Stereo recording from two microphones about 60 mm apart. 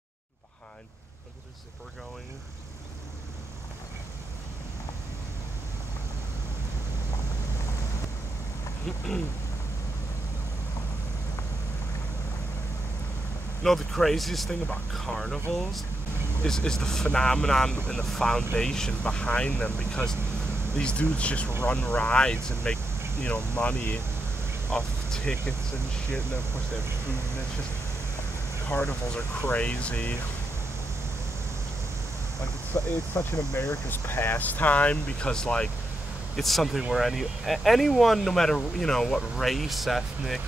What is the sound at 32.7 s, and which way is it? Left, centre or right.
Speech, left.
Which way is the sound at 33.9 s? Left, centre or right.
Left.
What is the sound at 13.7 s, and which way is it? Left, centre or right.
Speech, centre.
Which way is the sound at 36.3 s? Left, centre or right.
Centre.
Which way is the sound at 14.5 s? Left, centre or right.
Left.